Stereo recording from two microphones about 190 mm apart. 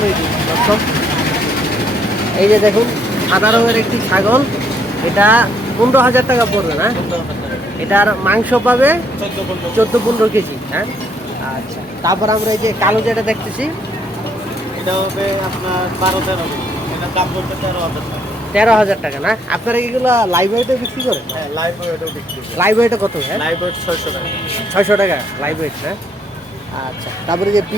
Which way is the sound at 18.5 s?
5° right (ahead or behind).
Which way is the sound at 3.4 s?
10° right (ahead or behind).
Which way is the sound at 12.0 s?
20° right (ahead or behind).